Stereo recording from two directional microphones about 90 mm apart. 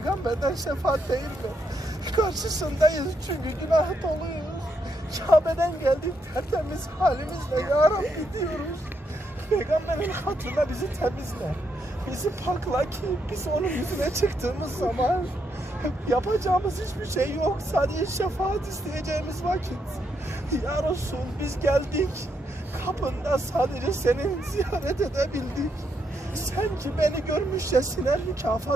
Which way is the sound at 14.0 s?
30° right (ahead or behind).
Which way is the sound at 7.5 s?
35° right (ahead or behind).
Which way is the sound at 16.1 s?
35° right (ahead or behind).